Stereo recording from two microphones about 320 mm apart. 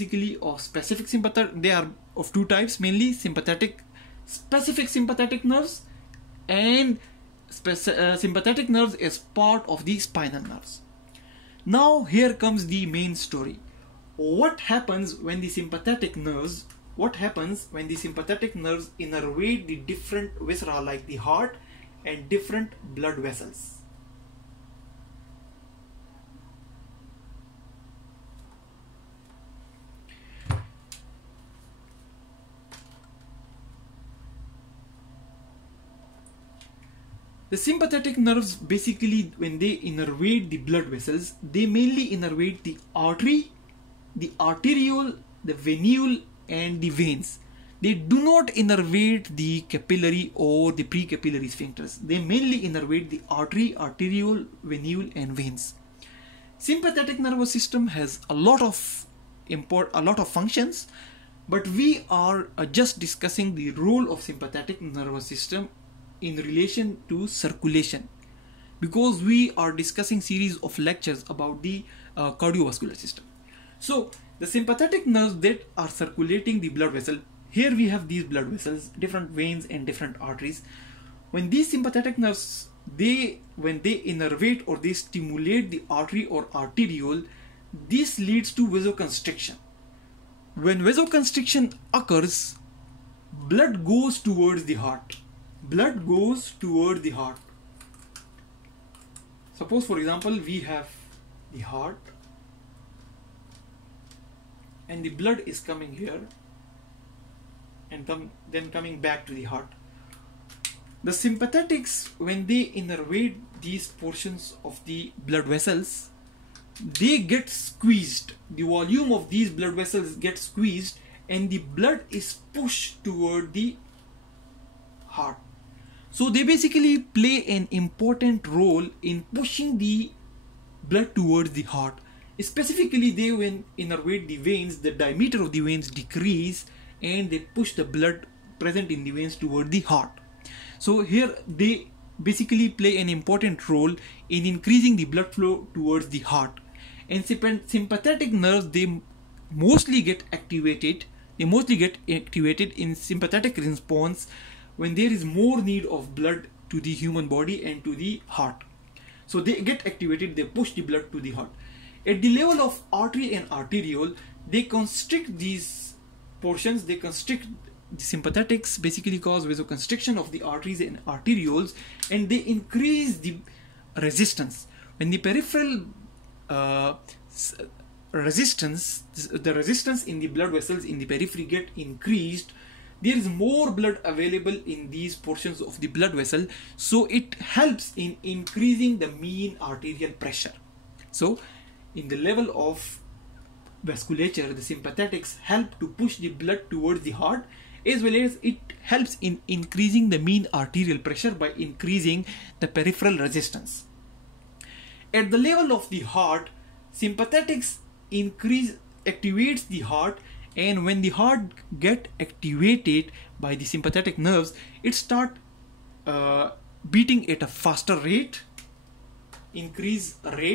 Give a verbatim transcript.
basically of specific sympathetic. They are of two types, mainly sympathetic, specific sympathetic nerves, and uh, sympathetic nerves is part of the spinal nerves. Now here comes the main story. What happens when the sympathetic nerves what happens when the sympathetic nerves innervate the different viscera like the heart and different blood vessels? The sympathetic nerves, basically when they innervate the blood vessels, they mainly innervate the artery, the arteriole, the venule and the veins. They do not innervate the capillary or the precapillary sphincters. They mainly innervate the artery, arteriole, venule and veins. Sympathetic nervous system has a lot of import, a lot of functions, but we are uh, just discussing the role of sympathetic nervous system in relation to circulation, because we are discussing series of lectures about the uh, cardiovascular system. So the sympathetic nerves that are circulating the blood vessel, here we have these blood vessels, different veins and different arteries. When these sympathetic nerves, they when they innervate or they stimulate the artery or arteriole, this leads to vasoconstriction. When vasoconstriction occurs, blood goes towards the heart. Blood goes toward the heart. Suppose, for example, we have the heart and the blood is coming here and come, then coming back to the heart. The sympathetics, when they innervate these portions of the blood vessels, they get squeezed. The volume of these blood vessels gets squeezed and the blood is pushed toward the heart. So they basically play an important role in pushing the blood towards the heart. Specifically, they when innervate the veins, the diameter of the veins decrease and they push the blood present in the veins toward the heart. So here they basically play an important role in increasing the blood flow towards the heart. And sympathetic nerves, they mostly get activated. They mostly get activated in sympathetic response when there is more need of blood to the human body and to the heart. So they get activated, they push the blood to the heart. At the level of artery and arteriole, they constrict these portions, they constrict the sympathetics, basically cause vasoconstriction of the arteries and arterioles, and they increase the resistance. When the peripheral uh, resistance, the resistance in the blood vessels in the periphery get increased, there is more blood available in these portions of the blood vessel, so it helps in increasing the mean arterial pressure. So in the level of vasculature, the sympathetics help to push the blood towards the heart, as well as it helps in increasing the mean arterial pressure by increasing the peripheral resistance. At the level of the heart, sympathetics increase activates the heart, and when the heart get activated by the sympathetic nerves, it start uh, beating at a faster rate, increase rate.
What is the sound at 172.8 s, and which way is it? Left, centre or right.
Speech, left.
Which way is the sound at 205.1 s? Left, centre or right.
Left.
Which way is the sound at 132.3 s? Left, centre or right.
Left.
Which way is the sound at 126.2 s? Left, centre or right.
Left.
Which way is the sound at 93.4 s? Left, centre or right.
Left.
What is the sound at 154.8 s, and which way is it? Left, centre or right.
Speech, left.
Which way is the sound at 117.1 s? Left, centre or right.
Left.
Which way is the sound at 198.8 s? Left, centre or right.
Left.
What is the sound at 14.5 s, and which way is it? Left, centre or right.
Speech, left.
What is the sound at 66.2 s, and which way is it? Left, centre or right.
Speech, left.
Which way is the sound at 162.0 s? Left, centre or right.
Left.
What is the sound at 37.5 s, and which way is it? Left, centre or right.
Speech, left.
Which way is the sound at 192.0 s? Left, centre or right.
Left.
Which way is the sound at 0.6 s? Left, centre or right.
Left.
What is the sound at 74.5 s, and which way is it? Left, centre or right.
Speech, left.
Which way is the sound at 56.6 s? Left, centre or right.
Left.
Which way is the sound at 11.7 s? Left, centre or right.
Left.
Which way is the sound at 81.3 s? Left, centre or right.
Left.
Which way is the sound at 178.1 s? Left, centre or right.
Left.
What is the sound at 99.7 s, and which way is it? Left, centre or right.
Speech, left.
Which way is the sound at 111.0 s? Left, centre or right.
Left.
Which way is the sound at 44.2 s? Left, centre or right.
Left.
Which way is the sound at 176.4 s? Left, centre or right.
Left.